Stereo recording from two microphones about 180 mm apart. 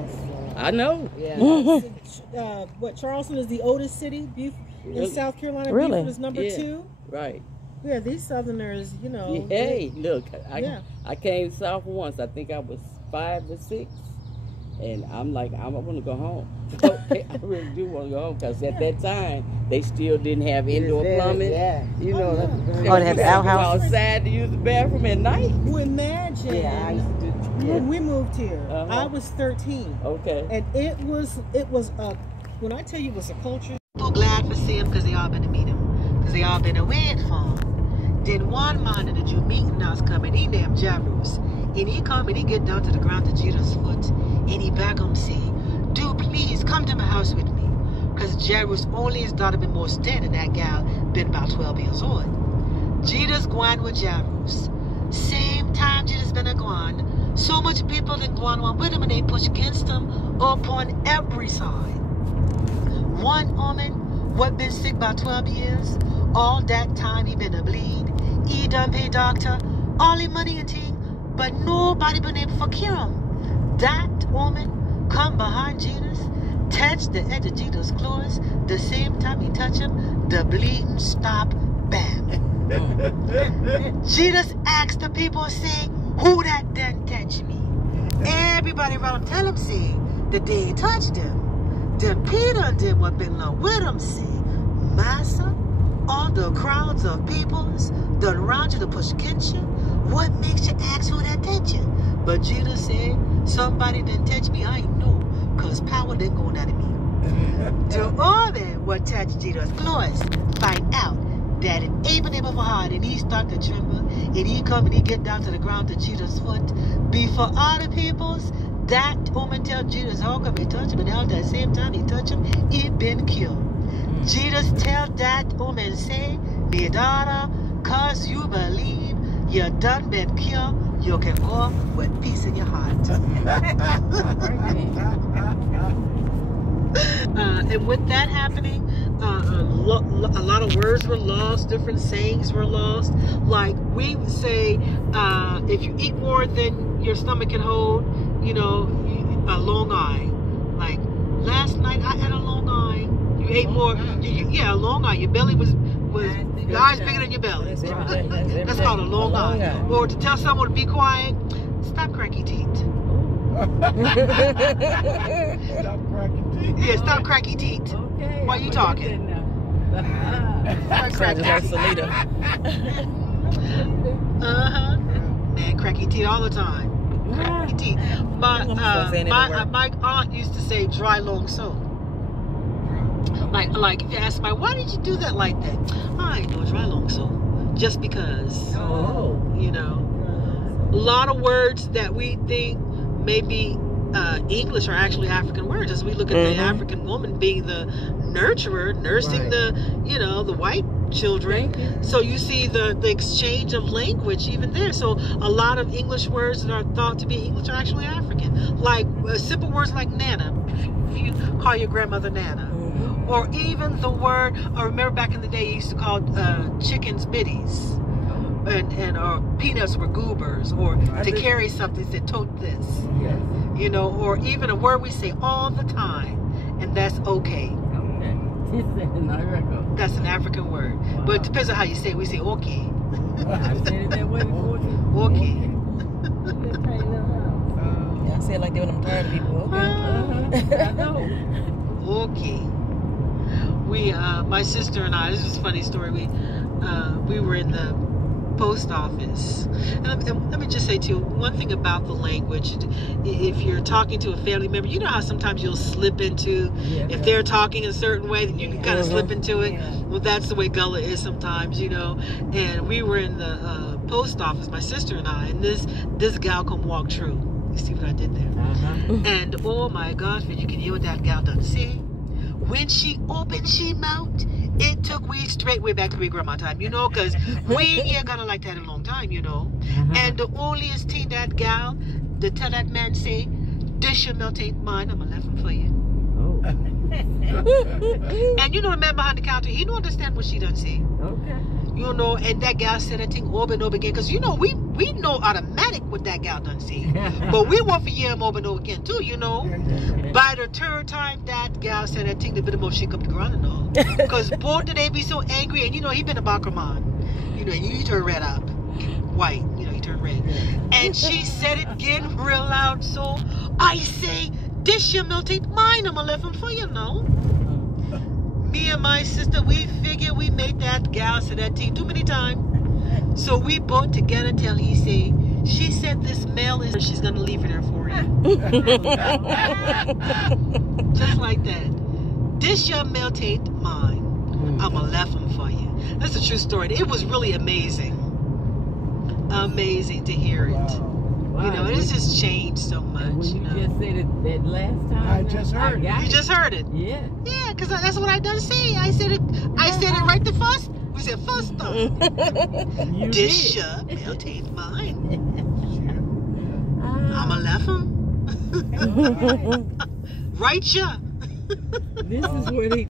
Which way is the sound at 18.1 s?
5° right (ahead or behind).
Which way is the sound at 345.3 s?
20° left (ahead or behind).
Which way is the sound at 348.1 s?
20° left (ahead or behind).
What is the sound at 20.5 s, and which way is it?
Speech, centre (ahead or behind).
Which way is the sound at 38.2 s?
10° left (ahead or behind).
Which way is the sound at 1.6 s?
5° left (ahead or behind).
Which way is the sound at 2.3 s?
35° left (ahead or behind).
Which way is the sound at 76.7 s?
15° left (ahead or behind).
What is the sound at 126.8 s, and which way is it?
Speech, 20° left (ahead or behind).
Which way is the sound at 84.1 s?
20° left (ahead or behind).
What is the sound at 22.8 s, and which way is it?
Speech, 10° right (ahead or behind).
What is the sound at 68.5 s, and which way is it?
Music, 15° left (ahead or behind).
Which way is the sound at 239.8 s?
15° right (ahead or behind).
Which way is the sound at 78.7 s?
15° left (ahead or behind).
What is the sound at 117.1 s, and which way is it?
Speech, 20° left (ahead or behind).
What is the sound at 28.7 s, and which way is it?
Speech, 40° left (ahead or behind).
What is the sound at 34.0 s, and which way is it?
Music, 5° left (ahead or behind).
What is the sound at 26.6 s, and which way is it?
Speech, 60° left (ahead or behind).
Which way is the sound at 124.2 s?
20° left (ahead or behind).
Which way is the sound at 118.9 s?
20° left (ahead or behind).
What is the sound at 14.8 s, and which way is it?
A woman's voice, 10° left (ahead or behind).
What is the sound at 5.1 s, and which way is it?
Speech, 35° left (ahead or behind).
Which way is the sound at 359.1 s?
10° right (ahead or behind).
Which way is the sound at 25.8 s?
45° left (ahead or behind).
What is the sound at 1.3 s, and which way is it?
Speech, 30° left (ahead or behind).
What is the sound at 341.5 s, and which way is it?
Vehicle, 20° left (ahead or behind).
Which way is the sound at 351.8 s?
5° left (ahead or behind).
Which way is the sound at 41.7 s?
15° left (ahead or behind).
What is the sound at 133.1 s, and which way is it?
Speech, 15° left (ahead or behind).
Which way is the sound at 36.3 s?
15° left (ahead or behind).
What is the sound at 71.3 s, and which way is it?
Speech, 15° left (ahead or behind).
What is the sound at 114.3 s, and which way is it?
Speech, 20° left (ahead or behind).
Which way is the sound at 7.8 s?
50° left (ahead or behind).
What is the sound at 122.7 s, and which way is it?
Speech, 20° left (ahead or behind).